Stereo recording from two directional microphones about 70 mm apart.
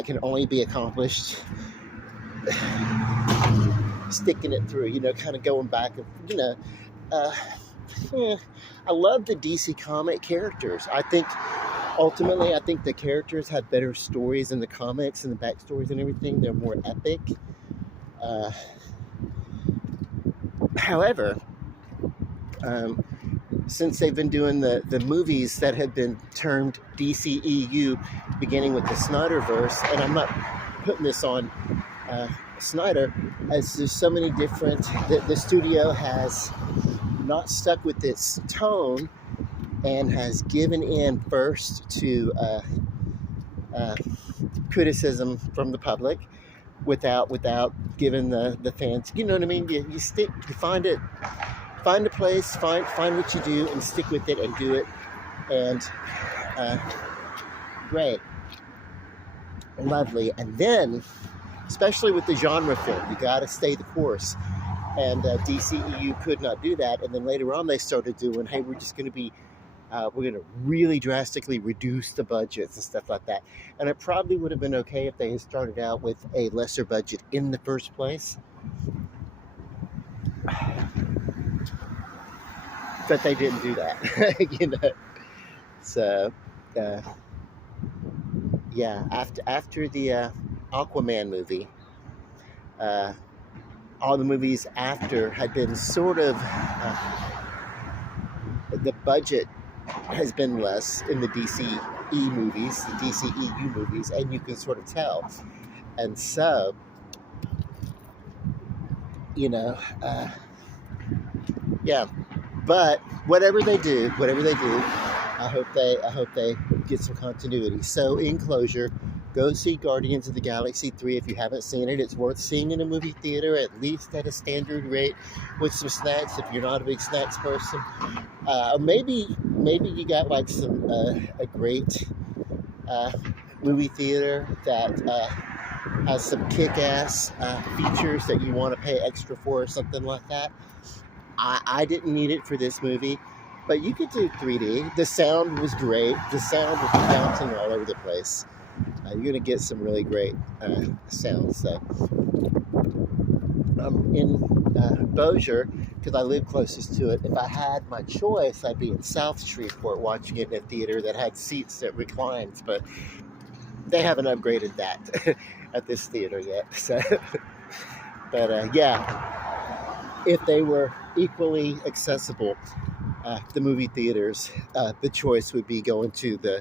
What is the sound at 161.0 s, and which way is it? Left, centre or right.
Speech, right.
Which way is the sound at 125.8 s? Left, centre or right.
Right.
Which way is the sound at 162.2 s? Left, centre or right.
Right.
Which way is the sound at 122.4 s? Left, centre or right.
Right.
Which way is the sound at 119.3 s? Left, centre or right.
Right.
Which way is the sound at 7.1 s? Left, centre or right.
Right.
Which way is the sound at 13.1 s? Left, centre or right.
Right.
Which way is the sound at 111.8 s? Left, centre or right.
Right.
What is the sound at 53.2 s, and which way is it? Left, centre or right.
Speech, right.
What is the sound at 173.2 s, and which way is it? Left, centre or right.
Speech, right.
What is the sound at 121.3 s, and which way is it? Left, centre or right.
Speech, right.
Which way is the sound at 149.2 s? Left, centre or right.
Right.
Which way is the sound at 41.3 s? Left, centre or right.
Right.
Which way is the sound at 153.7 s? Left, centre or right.
Right.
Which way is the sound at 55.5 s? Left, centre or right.
Right.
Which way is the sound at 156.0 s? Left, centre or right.
Right.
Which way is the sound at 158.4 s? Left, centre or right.
Right.